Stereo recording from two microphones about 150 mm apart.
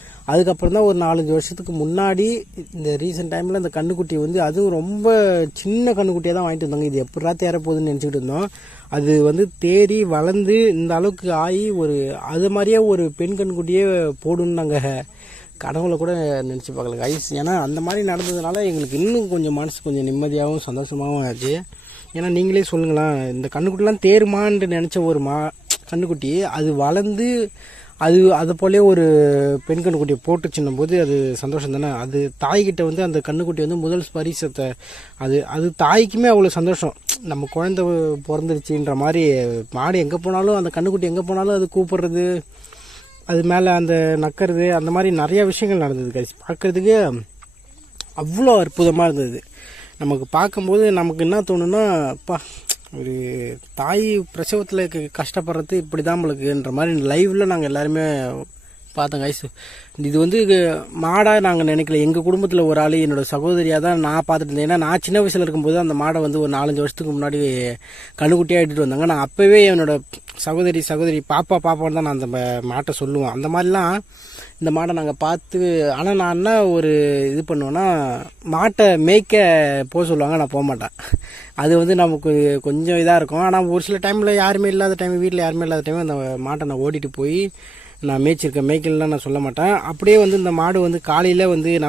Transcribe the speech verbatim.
அதுக்கப்புறம் தான் ஒரு நாலஞ்சு வருஷத்துக்கு முன்னாடி இந்த ரீசெண்ட் டைமில் இந்த கண்ணுக்குட்டி வந்து அதுவும் ரொம்ப சின்ன கண்ணுக்குட்டியாக தான் வாங்கிட்டு வந்தாங்க. இது எப்படா தேர போகுதுன்னு நினச்சிக்கிட்டு இருந்தோம். அது வந்து தேறி வளர்ந்து இந்த அளவுக்கு ஆகி ஒரு அது மாதிரியே ஒரு பெண் கண்ணுக்குட்டியே போடுன்னு நாங்கள் கடவுளை கூட நினச்சி பார்க்கல கைஸ். ஏன்னா அந்த மாதிரி நடந்ததுனால எங்களுக்கு இன்னும் கொஞ்சம் மனசு கொஞ்சம் நிம்மதியாகவும் சந்தோஷமாகவும் ஆச்சு. ஏன்னா நீங்களே சொல்லுங்களேன், இந்த கண்ணுக்குட்டிலாம் தேருமான்ட்டு நினச்ச ஒரு மா கண்ணுக்குட்டி அது வளர்ந்து அது அதை போலே ஒரு பெண் கண்ணுக்குட்டியை போட்டுச்சுன்னும் போது அது சந்தோஷம் தானே. அது தாய்கிட்ட வந்து அந்த கண்ணுக்குட்டி வந்து முதல் ஸ்பரிசத்தை அது அது தாய்க்குமே அவ்வளோ சந்தோஷம். நம்ம குழந்தை பிறந்துருச்சுன்ற மாதிரி மாடு எங்கே போனாலும் அந்த கண்ணுக்குட்டி எங்கே போனாலும் அது கூப்பிடுறது, அது மேலே அந்த நக்கிறது, அந்த மாதிரி நிறையா விஷயங்கள் நடந்தது கைஸ். பார்க்குறதுக்கு அவ்வளோ அற்புதமாக இருந்தது. நமக்கு பார்க்கும்போது நமக்கு என்ன தோணுன்னா, அப்பா ஒரு தாய் பிரசவத்தில் கஷ்டப்படுறது இப்படி தான் நம்மளுக்குன்ற மாதிரி லைவில் நாங்கள் எல்லாருமே பார்த்தோம் கைஸ். இது வந்து மாடாக நாங்கள் நினைக்கல. எங்கள் குடும்பத்தில் ஒரு ஆள் என்னோடய சகோதரியாக தான் நான் பார்த்துட்டு இருந்தேன். ஏன்னா நான் சின்ன வயசில் இருக்கும்போது அந்த மாடை வந்து ஒரு நாலஞ்சு வருஷத்துக்கு முன்னாடி கண்ணுக்குட்டியாக எடுத்துகிட்டு வந்தாங்க. நான் அப்போவே என்னோட சகோதரி சகோதரி பாப்பா பாப்பான்னு தான் நான் அந்த மாட்டை சொல்லுவேன். அந்த மாதிரிலாம் இந்த மாடை நாங்கள் பார்த்து, ஆனால் நான் என்ன ஒரு இது பண்ணுவேன்னா, மாட்டை மேய்க்க போக சொல்லுவாங்க, நான் போக மாட்டேன். அது வந்து நமக்கு கொஞ்சம் இதாக இருக்கும். ஆனால் ஒரு சில டைமில் யாருமே இல்லாத டைம், வீட்டில் யாருமே இல்லாத டைம் அந்த மாட்டை நான் ஓடிட்டு போய் நான் மேய்ச்சிருக்கேன். மேய்க்கலாம் நான் சொல்ல மாட்டேன். அப்படியே வந்து இந்த மாடு வந்து காலையில் வந்து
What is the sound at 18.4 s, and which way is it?
Speech, centre (ahead or behind).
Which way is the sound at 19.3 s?
45° left (ahead or behind).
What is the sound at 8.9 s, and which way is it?
Speech, 10° right (ahead or behind).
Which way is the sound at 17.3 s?
20° left (ahead or behind).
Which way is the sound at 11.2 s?
10° left (ahead or behind).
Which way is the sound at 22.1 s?
5° right (ahead or behind).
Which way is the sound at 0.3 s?
15° left (ahead or behind).